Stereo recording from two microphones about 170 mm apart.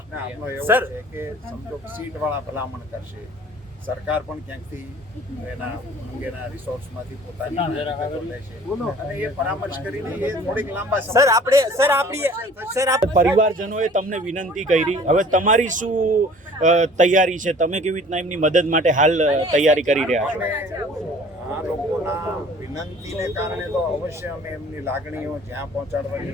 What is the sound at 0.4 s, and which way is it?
Speech, 10° right (ahead or behind).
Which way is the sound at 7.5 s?
30° left (ahead or behind).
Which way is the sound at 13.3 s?
55° right (ahead or behind).